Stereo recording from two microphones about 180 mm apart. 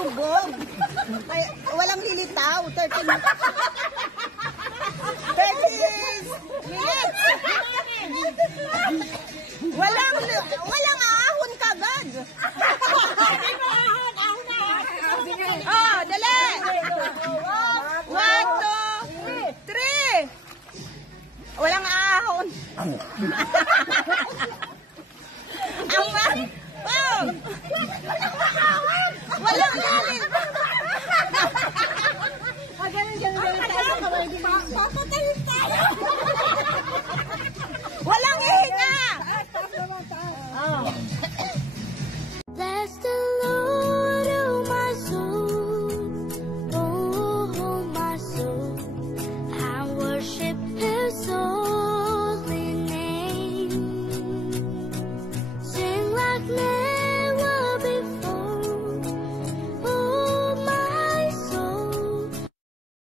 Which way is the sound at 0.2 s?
10° right (ahead or behind).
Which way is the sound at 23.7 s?
5° left (ahead or behind).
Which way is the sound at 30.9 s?
Centre (ahead or behind).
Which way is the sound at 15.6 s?
10° right (ahead or behind).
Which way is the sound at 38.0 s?
10° right (ahead or behind).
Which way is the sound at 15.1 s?
35° left (ahead or behind).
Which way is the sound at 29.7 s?
15° left (ahead or behind).